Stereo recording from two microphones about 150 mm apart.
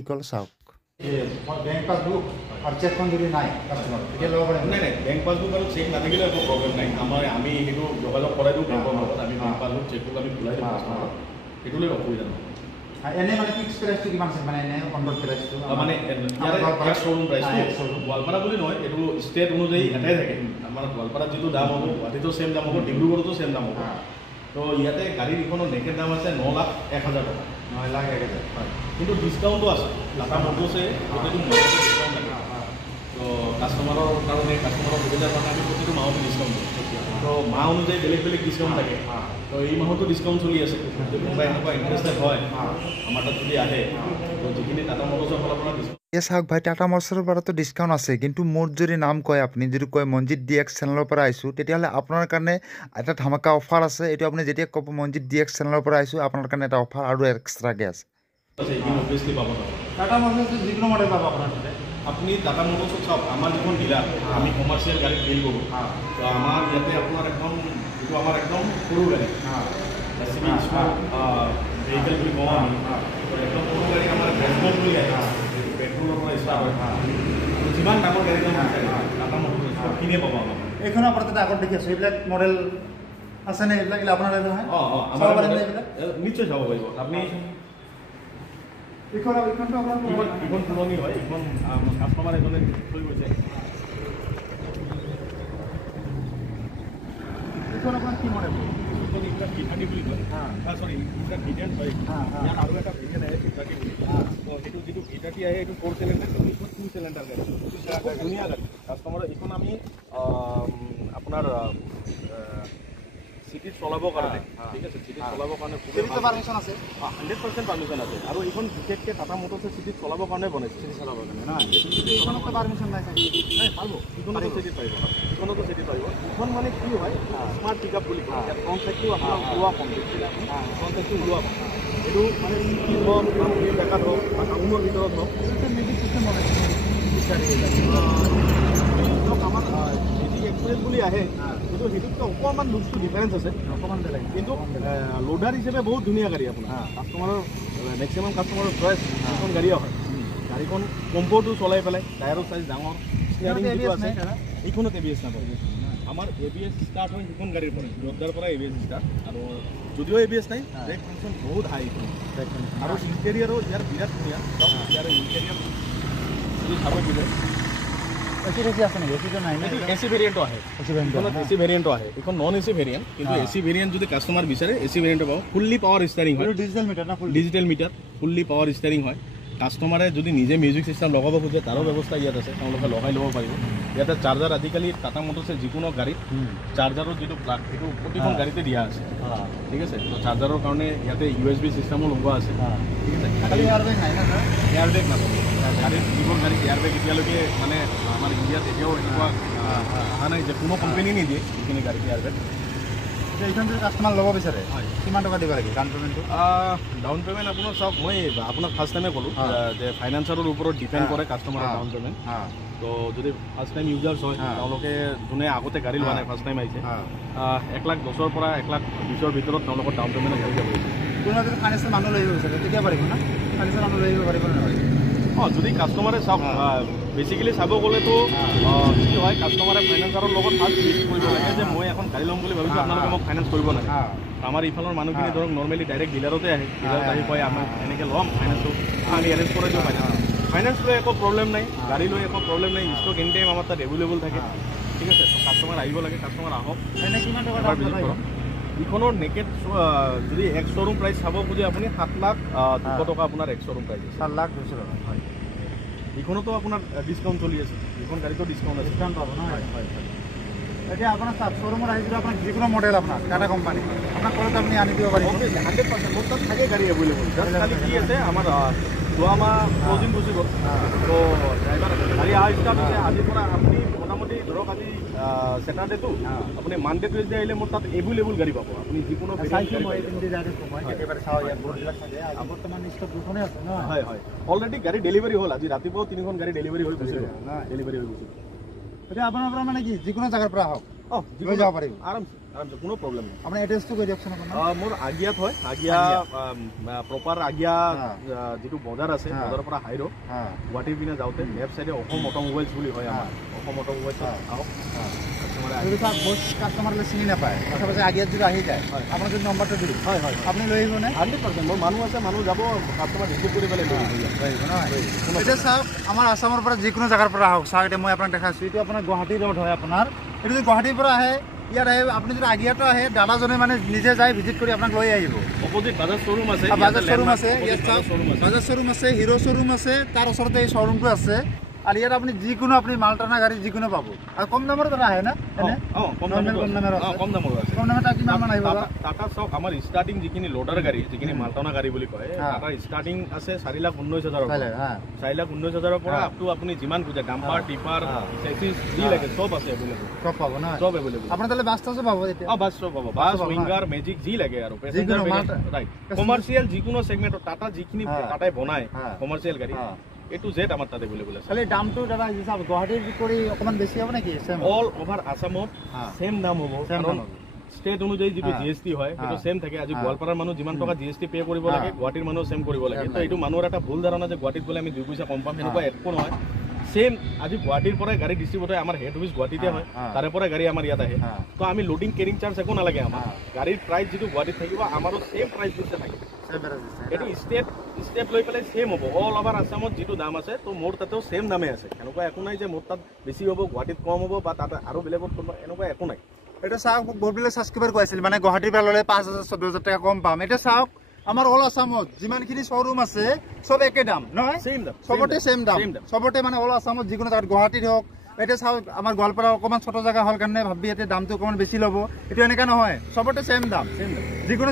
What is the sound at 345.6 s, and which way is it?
Speech, 10° right (ahead or behind).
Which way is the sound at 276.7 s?
10° right (ahead or behind).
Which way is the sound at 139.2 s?
30° right (ahead or behind).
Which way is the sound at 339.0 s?
15° right (ahead or behind).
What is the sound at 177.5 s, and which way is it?
Speech, 90° left.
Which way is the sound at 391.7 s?
15° right (ahead or behind).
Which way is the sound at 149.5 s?
15° right (ahead or behind).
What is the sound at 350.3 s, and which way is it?
Speech, 25° left (ahead or behind).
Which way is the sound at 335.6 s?
15° right (ahead or behind).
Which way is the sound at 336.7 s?
20° left (ahead or behind).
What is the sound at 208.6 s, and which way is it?
Speech, 10° right (ahead or behind).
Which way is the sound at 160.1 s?
15° right (ahead or behind).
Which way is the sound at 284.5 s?
25° right (ahead or behind).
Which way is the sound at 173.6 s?
80° left.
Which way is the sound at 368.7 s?
10° right (ahead or behind).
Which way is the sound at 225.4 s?
25° right (ahead or behind).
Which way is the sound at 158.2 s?
40° right (ahead or behind).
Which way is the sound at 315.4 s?
25° left (ahead or behind).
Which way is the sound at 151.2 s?
10° right (ahead or behind).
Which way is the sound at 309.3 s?
90° right.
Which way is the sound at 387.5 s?
15° right (ahead or behind).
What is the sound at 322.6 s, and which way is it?
Speech, 50° left (ahead or behind).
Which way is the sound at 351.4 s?
25° left (ahead or behind).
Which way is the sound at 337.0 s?
5° right (ahead or behind).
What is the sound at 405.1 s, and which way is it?
A man's voice, 25° left (ahead or behind).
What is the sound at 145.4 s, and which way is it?
Speech, 15° right (ahead or behind).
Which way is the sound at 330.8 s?
25° left (ahead or behind).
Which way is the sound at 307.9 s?
15° left (ahead or behind).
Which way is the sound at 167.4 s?
25° left (ahead or behind).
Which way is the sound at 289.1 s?
20° left (ahead or behind).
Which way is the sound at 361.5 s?
30° left (ahead or behind).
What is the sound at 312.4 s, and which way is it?
Speech, 20° right (ahead or behind).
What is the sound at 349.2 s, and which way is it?
Speech, 65° right (ahead or behind).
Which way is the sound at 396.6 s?
20° left (ahead or behind).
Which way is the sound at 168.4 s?
20° left (ahead or behind).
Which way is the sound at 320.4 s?
30° left (ahead or behind).